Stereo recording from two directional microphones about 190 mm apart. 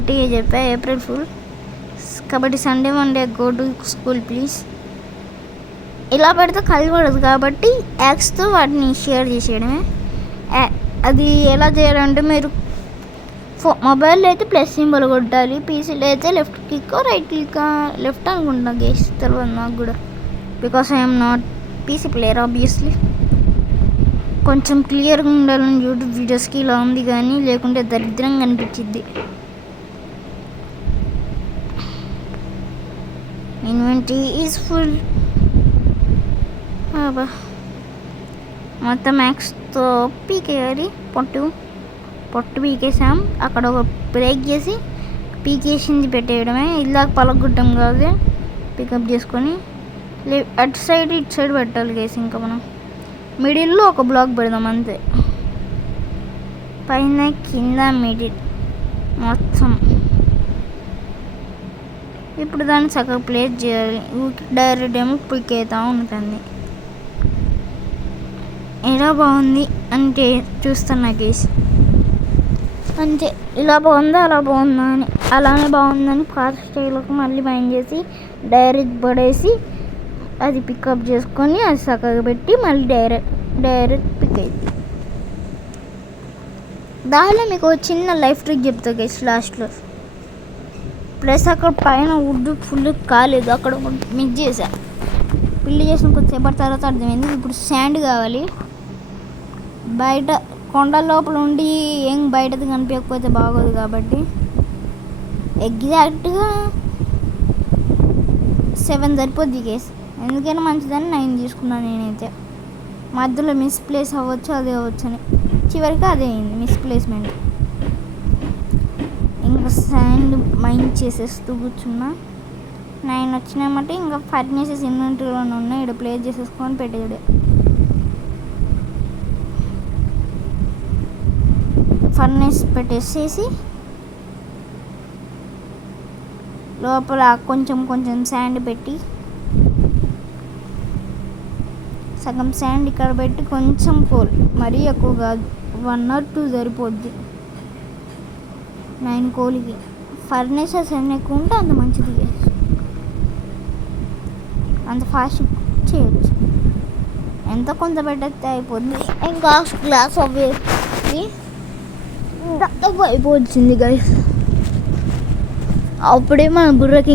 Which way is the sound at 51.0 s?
15° left (ahead or behind).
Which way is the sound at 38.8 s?
10° left (ahead or behind).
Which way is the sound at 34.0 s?
45° left (ahead or behind).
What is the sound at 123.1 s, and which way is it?
A woman's voice, centre (ahead or behind).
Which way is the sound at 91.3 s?
10° left (ahead or behind).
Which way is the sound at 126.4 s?
10° right (ahead or behind).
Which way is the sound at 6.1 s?
10° left (ahead or behind).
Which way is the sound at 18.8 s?
25° right (ahead or behind).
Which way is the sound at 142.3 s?
Centre (ahead or behind).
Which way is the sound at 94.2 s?
10° left (ahead or behind).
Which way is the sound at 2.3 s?
10° left (ahead or behind).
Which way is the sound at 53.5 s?
10° left (ahead or behind).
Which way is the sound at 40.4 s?
10° left (ahead or behind).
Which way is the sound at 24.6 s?
10° left (ahead or behind).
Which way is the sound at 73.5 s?
10° left (ahead or behind).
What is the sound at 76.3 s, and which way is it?
A woman's voice, 10° right (ahead or behind).